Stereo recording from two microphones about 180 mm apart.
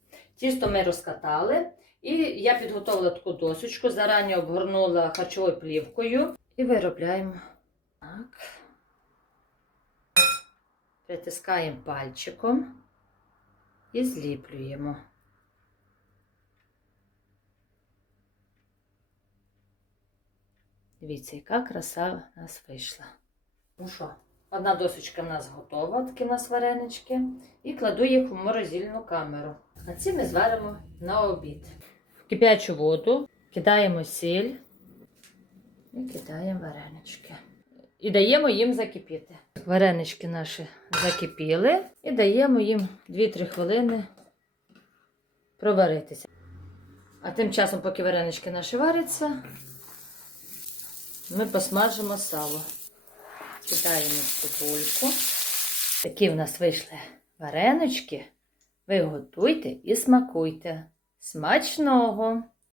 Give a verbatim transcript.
Тісто ми розкатали. І я підготувала таку досочку, зарані обгорнула харчовою плівкою. І виробляємо. Так. Притискаємо пальчиком і зліплюємо. Дивіться, яка краса у нас вийшла. Ну що, одна досочка в нас готова, такі у нас варенички. І кладу їх в морозильну камеру. А ці ми зваримо на обід. В кип'ячу воду кидаємо сіль і кидаємо варенички. І даємо їм закипіти. Варенички наші закипіли і даємо їм дві-три хвилини проваритися. А тим часом, поки варенички наші варяться, ми посмажимо сало. Кидаємо цибульку. Такі в нас вийшли варенички. Ви готуйте і смакуйте. Смачного!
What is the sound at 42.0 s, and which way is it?
Speech, 20° left (ahead or behind).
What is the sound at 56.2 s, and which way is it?
Speech, 5° left (ahead or behind).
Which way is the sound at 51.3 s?
25° left (ahead or behind).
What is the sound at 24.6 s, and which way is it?
Speech, 50° left (ahead or behind).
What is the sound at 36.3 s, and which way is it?
A woman's voice, 20° left (ahead or behind).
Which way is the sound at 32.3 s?
35° left (ahead or behind).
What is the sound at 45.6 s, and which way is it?
Speech, 25° left (ahead or behind).